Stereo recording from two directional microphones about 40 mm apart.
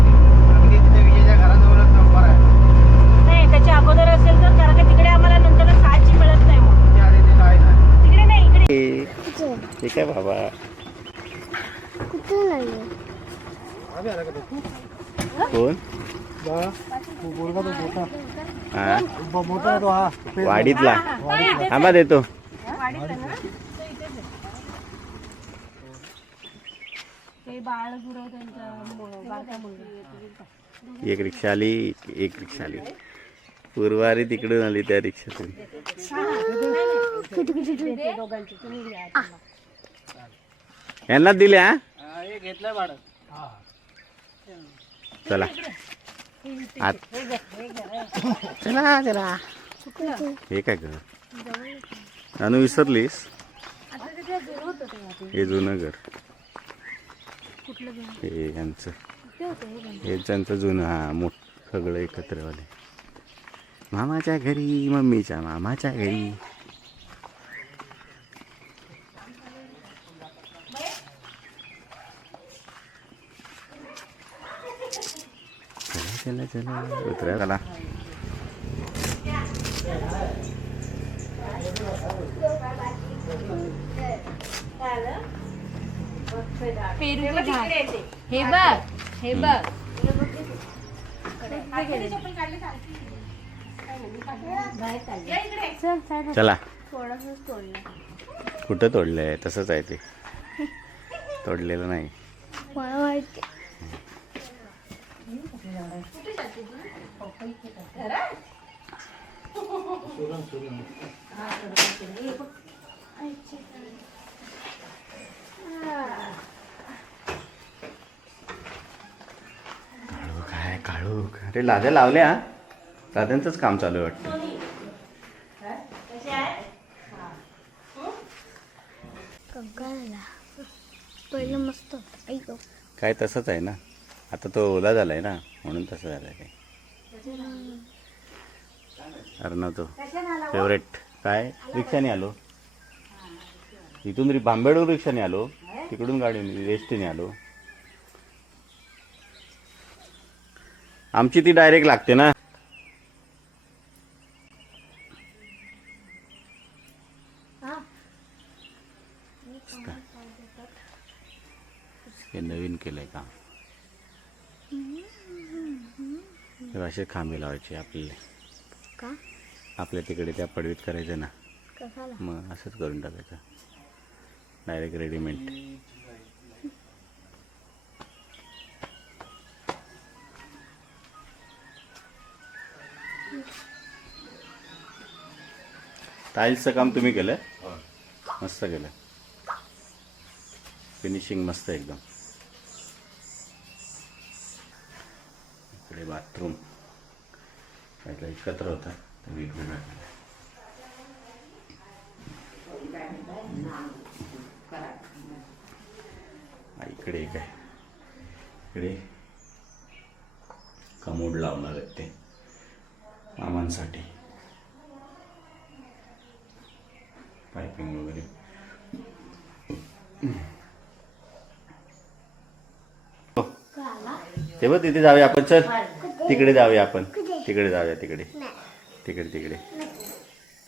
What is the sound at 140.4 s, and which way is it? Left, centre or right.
Speech, right.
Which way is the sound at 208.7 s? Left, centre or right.
Right.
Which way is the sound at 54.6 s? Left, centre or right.
Right.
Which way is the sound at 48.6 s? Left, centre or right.
Right.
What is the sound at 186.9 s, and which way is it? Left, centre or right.
Speech, right.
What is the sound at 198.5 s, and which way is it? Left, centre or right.
Speech, right.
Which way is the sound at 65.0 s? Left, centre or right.
Right.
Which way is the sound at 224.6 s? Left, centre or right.
Right.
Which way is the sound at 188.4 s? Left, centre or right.
Right.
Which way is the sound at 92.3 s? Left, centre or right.
Left.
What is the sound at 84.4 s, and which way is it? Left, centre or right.
Zipper, centre.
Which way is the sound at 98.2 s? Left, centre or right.
Left.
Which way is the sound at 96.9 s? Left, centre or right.
Left.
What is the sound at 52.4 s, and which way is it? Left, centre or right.
Speech, right.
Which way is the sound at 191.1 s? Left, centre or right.
Right.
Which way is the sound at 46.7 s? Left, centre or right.
Right.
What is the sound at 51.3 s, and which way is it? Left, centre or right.
Speech, centre.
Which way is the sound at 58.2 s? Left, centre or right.
Right.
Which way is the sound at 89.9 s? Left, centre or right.
Left.